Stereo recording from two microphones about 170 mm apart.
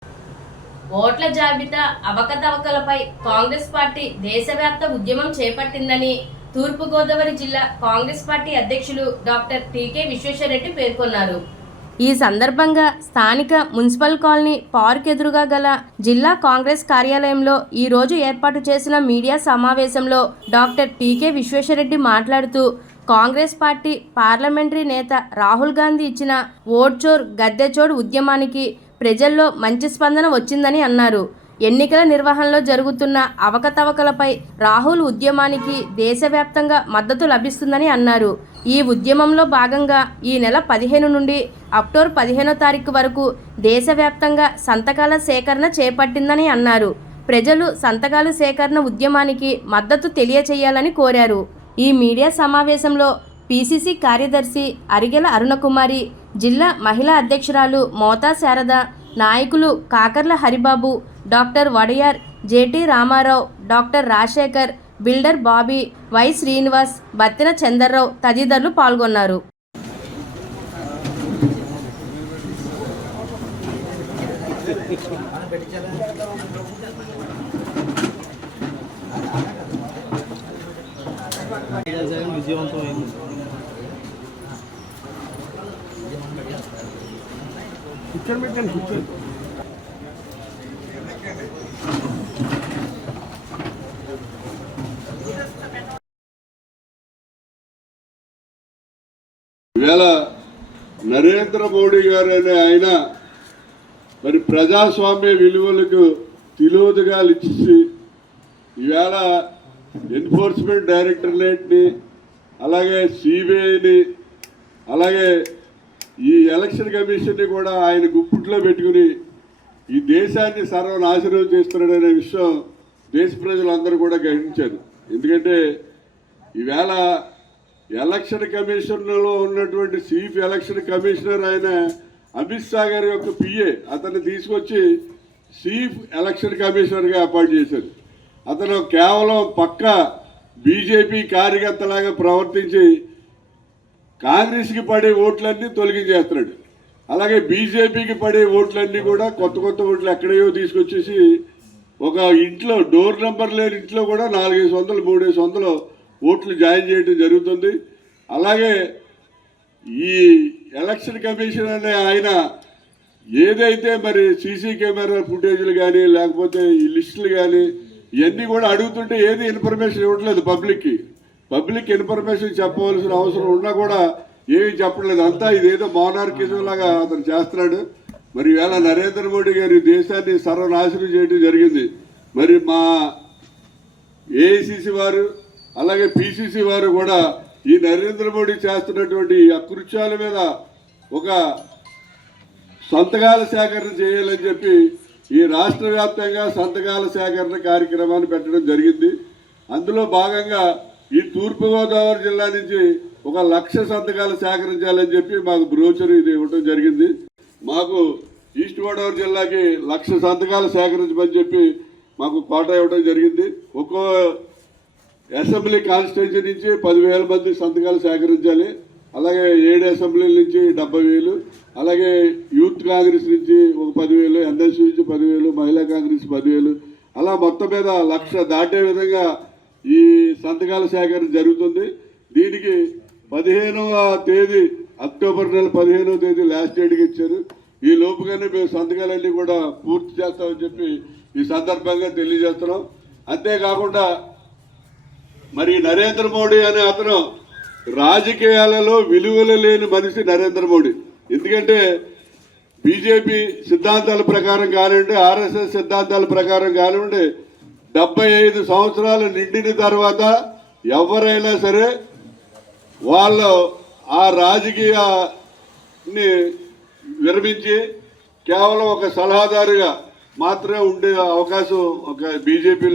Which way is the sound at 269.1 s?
20° right (ahead or behind).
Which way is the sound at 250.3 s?
15° right (ahead or behind).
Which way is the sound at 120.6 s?
30° right (ahead or behind).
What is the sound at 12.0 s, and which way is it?
A woman's voice, 10° left (ahead or behind).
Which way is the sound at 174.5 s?
15° right (ahead or behind).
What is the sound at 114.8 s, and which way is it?
A man's voice, 25° right (ahead or behind).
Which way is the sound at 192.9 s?
25° right (ahead or behind).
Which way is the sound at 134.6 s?
30° right (ahead or behind).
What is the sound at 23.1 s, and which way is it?
A woman's voice, 10° left (ahead or behind).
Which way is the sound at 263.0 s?
20° right (ahead or behind).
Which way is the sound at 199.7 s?
15° right (ahead or behind).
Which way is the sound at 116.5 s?
25° right (ahead or behind).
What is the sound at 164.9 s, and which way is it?
A man's voice, 25° right (ahead or behind).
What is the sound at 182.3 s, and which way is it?
A man's voice, 20° right (ahead or behind).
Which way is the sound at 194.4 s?
30° right (ahead or behind).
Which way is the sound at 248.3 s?
10° right (ahead or behind).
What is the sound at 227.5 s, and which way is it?
A man's voice, 20° right (ahead or behind).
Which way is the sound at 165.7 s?
15° right (ahead or behind).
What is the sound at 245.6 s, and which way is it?
A man's voice, 25° right (ahead or behind).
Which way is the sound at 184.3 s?
25° right (ahead or behind).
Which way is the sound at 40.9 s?
5° left (ahead or behind).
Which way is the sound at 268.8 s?
10° right (ahead or behind).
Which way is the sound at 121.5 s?
15° right (ahead or behind).